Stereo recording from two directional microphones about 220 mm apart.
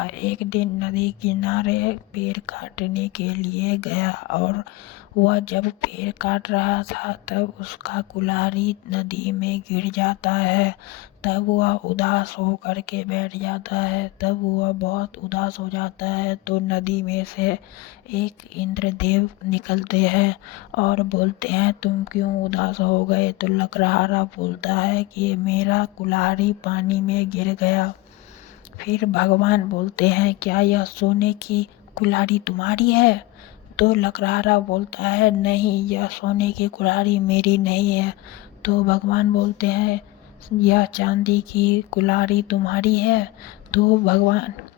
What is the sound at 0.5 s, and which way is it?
Speech, 45° left (ahead or behind).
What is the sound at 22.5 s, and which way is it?
Speech, 45° left (ahead or behind).